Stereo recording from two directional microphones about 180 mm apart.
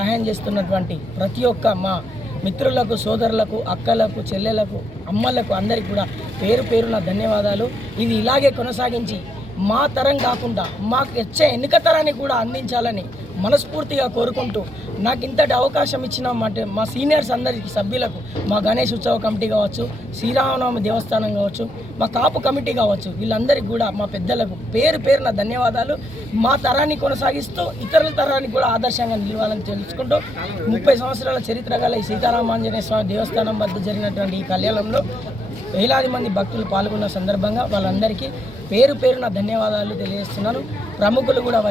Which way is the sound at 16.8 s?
40° right (ahead or behind).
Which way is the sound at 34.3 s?
35° right (ahead or behind).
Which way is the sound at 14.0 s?
5° right (ahead or behind).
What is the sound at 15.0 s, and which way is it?
Speech, 40° right (ahead or behind).